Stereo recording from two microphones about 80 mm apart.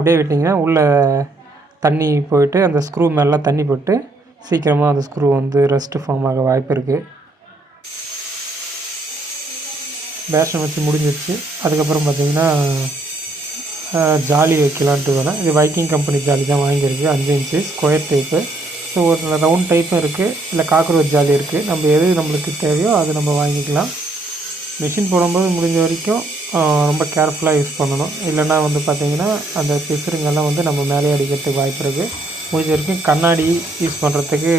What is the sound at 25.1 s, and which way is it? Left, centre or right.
Speech, centre.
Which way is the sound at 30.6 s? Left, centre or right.
Right.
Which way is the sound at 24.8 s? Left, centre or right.
Right.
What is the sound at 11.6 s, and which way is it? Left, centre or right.
Speech, right.